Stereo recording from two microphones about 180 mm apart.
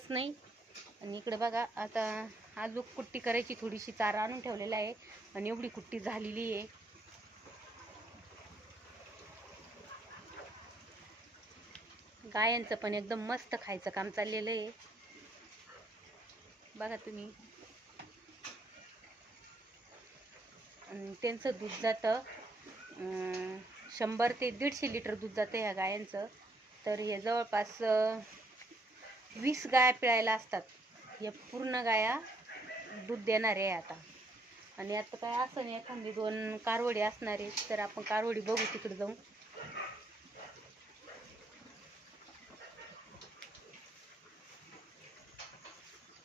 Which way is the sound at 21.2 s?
20° right (ahead or behind).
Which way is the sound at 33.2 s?
15° right (ahead or behind).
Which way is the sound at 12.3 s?
20° right (ahead or behind).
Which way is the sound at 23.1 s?
10° right (ahead or behind).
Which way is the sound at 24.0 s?
15° right (ahead or behind).